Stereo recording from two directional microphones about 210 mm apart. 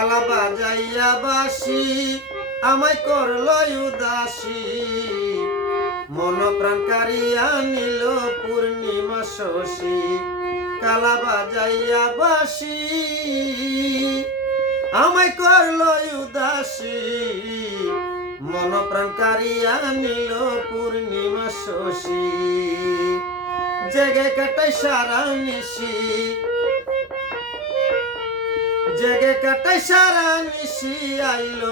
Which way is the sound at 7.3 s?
15° right (ahead or behind).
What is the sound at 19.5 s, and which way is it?
Music, 15° right (ahead or behind).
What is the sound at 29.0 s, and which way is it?
Music, 15° right (ahead or behind).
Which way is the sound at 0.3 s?
15° right (ahead or behind).